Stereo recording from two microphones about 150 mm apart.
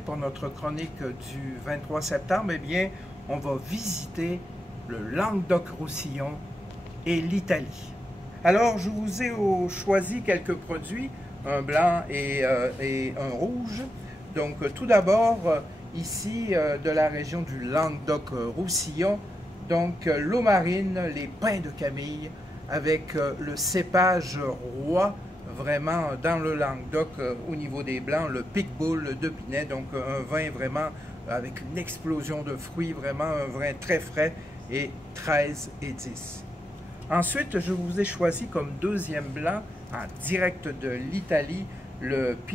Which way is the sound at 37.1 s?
10° right (ahead or behind).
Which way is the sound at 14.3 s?
15° right (ahead or behind).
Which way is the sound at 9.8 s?
10° right (ahead or behind).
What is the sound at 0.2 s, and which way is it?
Speech, centre (ahead or behind).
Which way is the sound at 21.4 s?
25° right (ahead or behind).